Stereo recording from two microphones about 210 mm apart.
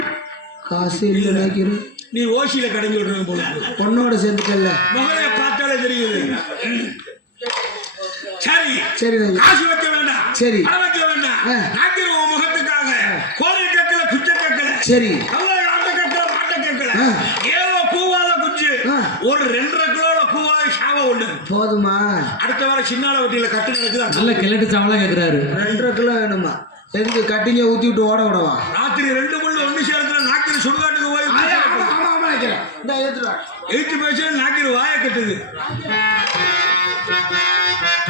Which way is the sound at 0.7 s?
50° left (ahead or behind).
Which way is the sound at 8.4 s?
50° left (ahead or behind).